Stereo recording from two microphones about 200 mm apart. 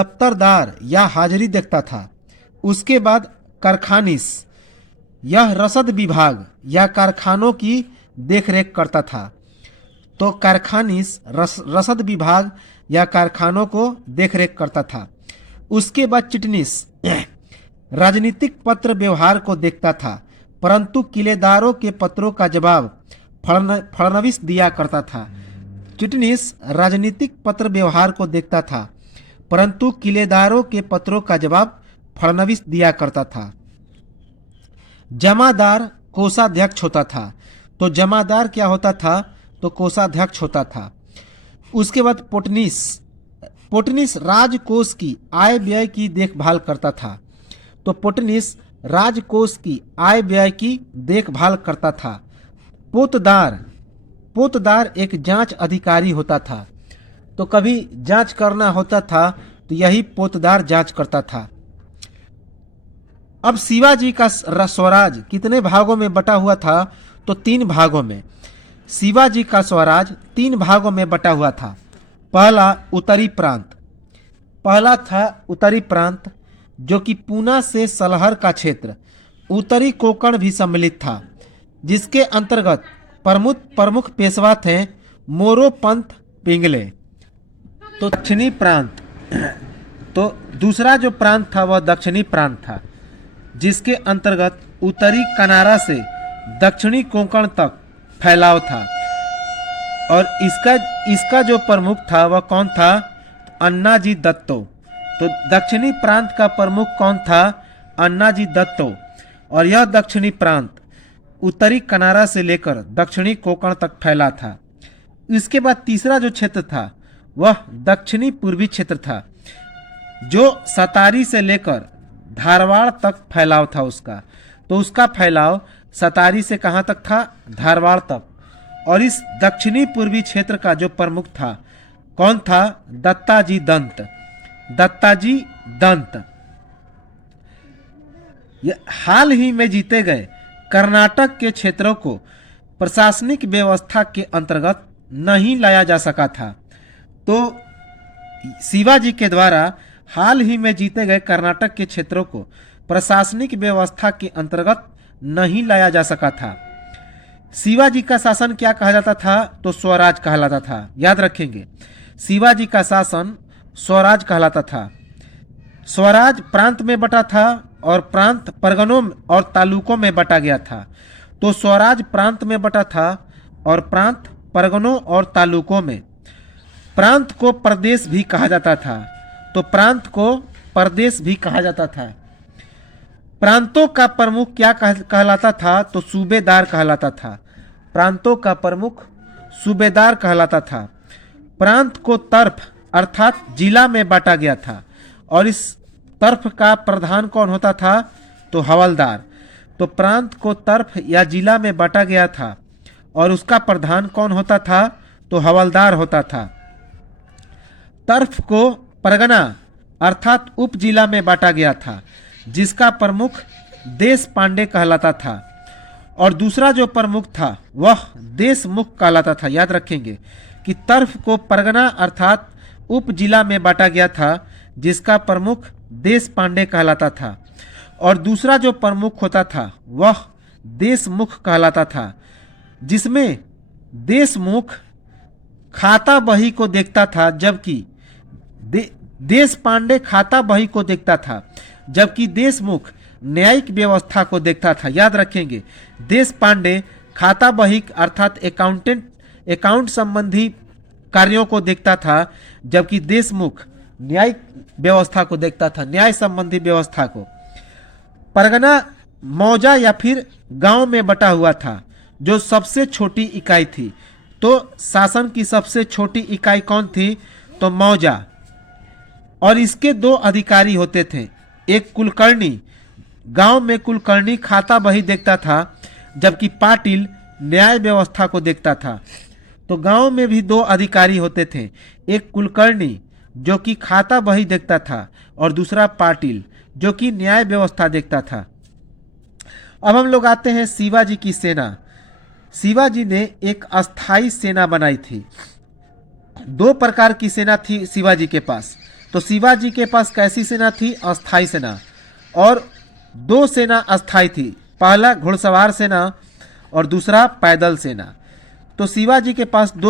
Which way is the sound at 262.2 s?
30° right (ahead or behind).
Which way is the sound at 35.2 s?
30° right (ahead or behind).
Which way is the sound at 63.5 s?
30° right (ahead or behind).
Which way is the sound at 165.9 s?
30° right (ahead or behind).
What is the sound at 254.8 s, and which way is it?
A man's voice, 35° right (ahead or behind).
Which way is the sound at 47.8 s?
20° right (ahead or behind).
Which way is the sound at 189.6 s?
30° right (ahead or behind).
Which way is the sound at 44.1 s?
40° right (ahead or behind).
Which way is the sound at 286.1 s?
35° right (ahead or behind).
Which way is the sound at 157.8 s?
25° right (ahead or behind).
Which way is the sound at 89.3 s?
30° right (ahead or behind).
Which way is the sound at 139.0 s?
30° right (ahead or behind).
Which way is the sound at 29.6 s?
40° right (ahead or behind).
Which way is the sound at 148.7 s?
35° right (ahead or behind).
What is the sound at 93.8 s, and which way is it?
Speech, 35° right (ahead or behind).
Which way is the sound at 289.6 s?
25° right (ahead or behind).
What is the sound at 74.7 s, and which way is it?
A man's voice, 30° right (ahead or behind).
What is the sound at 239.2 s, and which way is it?
A man's voice, 30° right (ahead or behind).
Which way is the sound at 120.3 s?
30° right (ahead or behind).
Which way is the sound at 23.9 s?
35° right (ahead or behind).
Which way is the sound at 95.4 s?
35° right (ahead or behind).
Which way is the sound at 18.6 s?
35° right (ahead or behind).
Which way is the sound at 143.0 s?
30° right (ahead or behind).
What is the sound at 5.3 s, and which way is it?
A man's voice, 35° right (ahead or behind).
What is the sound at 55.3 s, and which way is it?
Speech, 25° right (ahead or behind).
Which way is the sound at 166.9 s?
30° right (ahead or behind).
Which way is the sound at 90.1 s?
35° right (ahead or behind).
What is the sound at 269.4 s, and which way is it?
A man's voice, 30° right (ahead or behind).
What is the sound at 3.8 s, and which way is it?
A man's voice, 35° right (ahead or behind).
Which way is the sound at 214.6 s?
35° right (ahead or behind).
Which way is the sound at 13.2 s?
35° right (ahead or behind).